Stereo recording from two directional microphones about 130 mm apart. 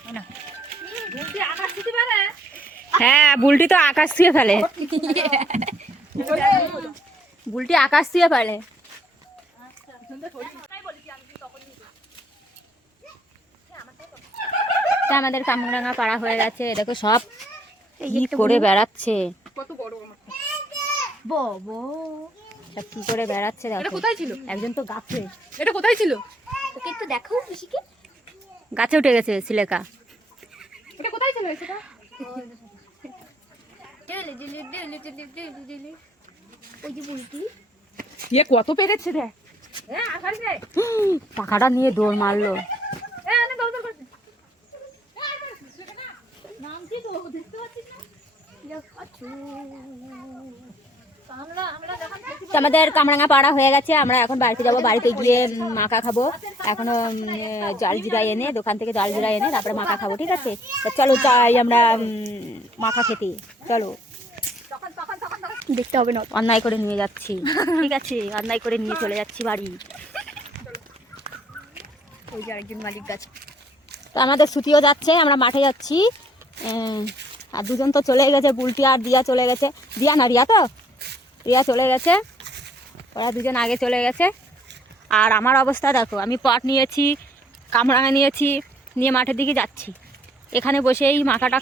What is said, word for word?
হ্যাঁ বুলটি তো আকাশ ছুঁয়ে ফেলে, বুলটি আকাশ ছুঁয়ে ফেলে। আমাদের কামরাঙ্গা পাড়া হয়ে গেছে, দেখো সব কি করে বেড়াচ্ছে, সব কি করে বেড়াচ্ছে দেখো। কোথায় ছিল একজন তো গাছে, এটা কোথায় ছিল ওকে একটু দেখো, খুশিকে গাছে উঠে গেছে সিলেকা। এটা কোথায় ছিল সেটা? ওই যে বুলটি এ কত পেরেছে রে, হ্যাঁ আকাশ রে টাকাটা নিয়ে দৌড় মারলো। এ আনে দৌড় দৌড় করছে, নাম কি তো দেখতে পাচ্ছিস না? আমাদের কামরাঙ্গা পাড়া হয়ে গেছে, আমরা এখন বাড়িতে যাবো, বাড়িতে গিয়ে মাখা খাবো। এখনো জল জিরা এনে দোকান থেকে জল জিরা এনে তারপরে মাখা খাবো, ঠিক আছে? চলো চাই আমরা মাখা খেতে, চলো। দেখতে হবে না, অন্যায় করে নিয়ে যাচ্ছি, ঠিক আছে? অন্যায় করে নিয়ে চলে যাচ্ছি বাড়ি। ওই যে আরেকজন মালিক গাছ। তো আমাদের ছুটিও যাচ্ছে, আমরা মাঠে যাচ্ছি। আর দুজন তো চলে গেছে, বুলটি আর দিয়া চলে গেছে। দিয়া না রিয়া, তো রিয়া চলে গেছে, ওরা দুজন আগে চলে গেছে। আর আমার অবস্থা দেখো, আমি পট নিয়েছি, কামরাঙা নিয়েছি, নিয়ে মাঠের দিকে যাচ্ছি। এখানে বসেই মাখাটা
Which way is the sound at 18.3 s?
10° left (ahead or behind).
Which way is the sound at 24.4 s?
5° left (ahead or behind).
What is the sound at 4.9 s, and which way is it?
Speech, 50° right (ahead or behind).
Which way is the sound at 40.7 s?
20° left (ahead or behind).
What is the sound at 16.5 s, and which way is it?
Speech, 20° left (ahead or behind).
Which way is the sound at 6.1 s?
55° right (ahead or behind).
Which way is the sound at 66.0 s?
65° right (ahead or behind).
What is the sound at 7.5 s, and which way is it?
A woman's voice, centre (ahead or behind).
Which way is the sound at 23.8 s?
Centre (ahead or behind).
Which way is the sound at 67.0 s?
15° left (ahead or behind).